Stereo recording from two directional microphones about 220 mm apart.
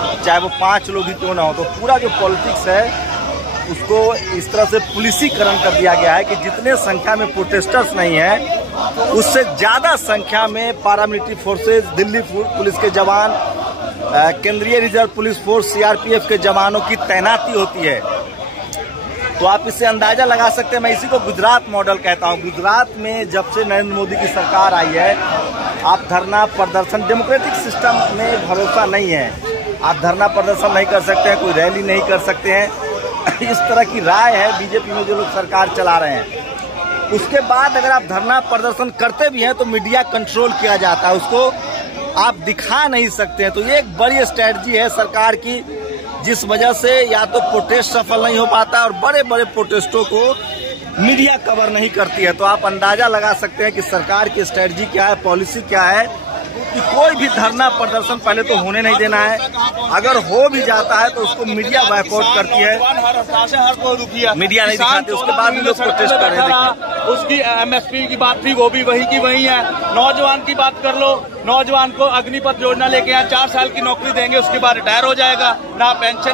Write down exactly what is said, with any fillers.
चाहे वो पाँच लोग ही क्यों ना हो। तो पूरा जो पॉलिटिक्स है उसको इस तरह से पुलिसीकरण कर दिया गया है कि जितने संख्या में प्रोटेस्टर्स नहीं है उससे ज़्यादा संख्या में पारामिलिट्री फोर्सेज, दिल्ली पुलिस के जवान, केंद्रीय रिजर्व पुलिस फोर्स, सीआरपीएफ के जवानों की तैनाती होती है। तो आप इससे अंदाजा लगा सकते हैं। मैं इसी को गुजरात मॉडल कहता हूँ। गुजरात में जब से नरेंद्र मोदी की सरकार आई है, आप धरना प्रदर्शन, डेमोक्रेटिक सिस्टम में भरोसा नहीं है, आप धरना प्रदर्शन नहीं कर सकते हैं, कोई रैली नहीं कर सकते हैं, इस तरह की राय है बीजेपी में जो लोग सरकार चला रहे हैं। उसके बाद अगर आप धरना प्रदर्शन करते भी हैं तो मीडिया कंट्रोल किया जाता है, उसको आप दिखा नहीं सकते हैं। तो ये एक बड़ी स्ट्रेटजी है सरकार की, जिस वजह से या तो प्रोटेस्ट सफल नहीं हो पाता और बड़े बड़े प्रोटेस्टों को मीडिया कवर नहीं करती है। तो आप अंदाजा लगा सकते हैं कि सरकार की स्ट्रेटजी क्या है, पॉलिसी क्या है कि कोई भी धरना प्रदर्शन पहले तो होने नहीं देना है, अगर हो भी जाता है तो उसको मीडिया बायकॉट करती है, मीडिया नहीं दिखाती, उसके बाद भी लोग प्रोटेस्ट कर रहे हैं। उसकी एमएसपी की बात थी, वो भी वही की वही है। नौजवान की बात कर लो, नौजवान को अग्निपथ योजना लेके आए, चार साल की नौकरी देंगे, उसके बाद रिटायर हो जाएगा, ना पेंशन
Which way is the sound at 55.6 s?
10° right (ahead or behind).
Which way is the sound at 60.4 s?
15° right (ahead or behind).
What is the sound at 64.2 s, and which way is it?
A man's voice, 5° right (ahead or behind).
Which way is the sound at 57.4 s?
5° right (ahead or behind).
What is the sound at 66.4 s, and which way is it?
A man's voice, 10° right (ahead or behind).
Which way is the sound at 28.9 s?
15° right (ahead or behind).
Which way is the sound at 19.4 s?
15° right (ahead or behind).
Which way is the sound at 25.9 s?
10° right (ahead or behind).